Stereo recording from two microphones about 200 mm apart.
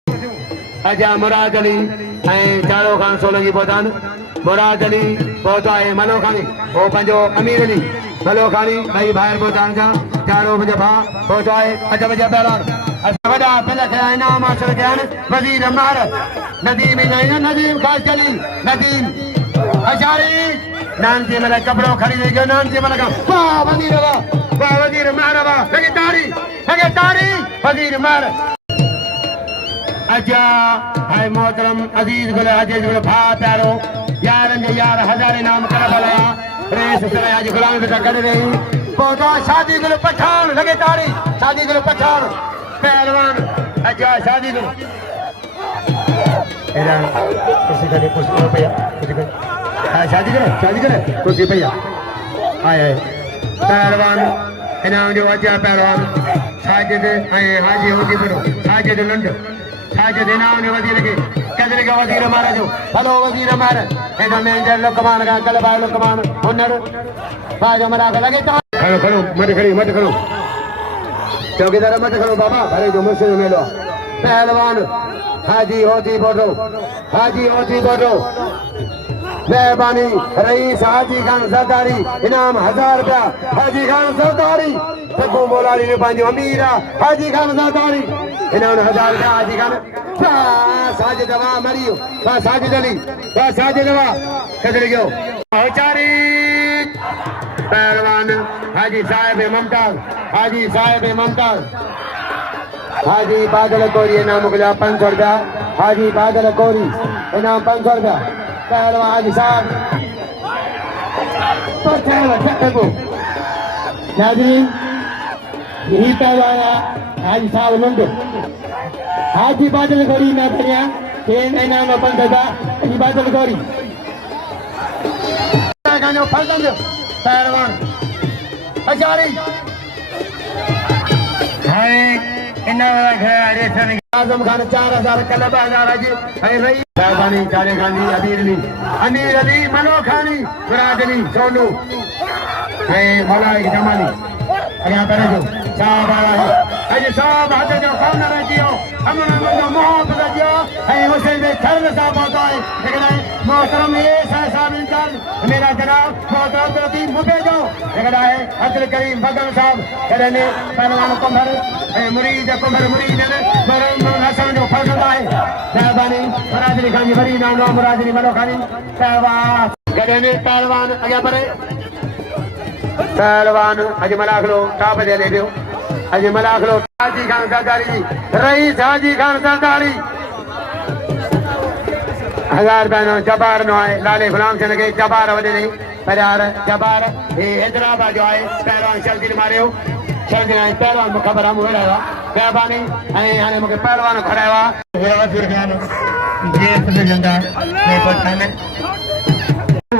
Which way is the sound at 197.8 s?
45° left (ahead or behind).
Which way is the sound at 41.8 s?
30° right (ahead or behind).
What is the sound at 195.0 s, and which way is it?
A man's voice, 60° left (ahead or behind).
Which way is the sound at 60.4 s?
45° right (ahead or behind).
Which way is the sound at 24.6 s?
10° left (ahead or behind).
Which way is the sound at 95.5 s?
45° right (ahead or behind).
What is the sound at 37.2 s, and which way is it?
Music, 40° right (ahead or behind).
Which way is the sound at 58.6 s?
50° right (ahead or behind).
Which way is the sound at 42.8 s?
45° right (ahead or behind).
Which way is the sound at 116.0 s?
30° right (ahead or behind).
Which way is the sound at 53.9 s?
55° right (ahead or behind).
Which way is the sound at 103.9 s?
5° right (ahead or behind).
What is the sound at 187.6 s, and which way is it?
A man's voice, 40° right (ahead or behind).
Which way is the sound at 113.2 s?
15° right (ahead or behind).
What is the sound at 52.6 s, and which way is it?
A man's voice, 50° right (ahead or behind).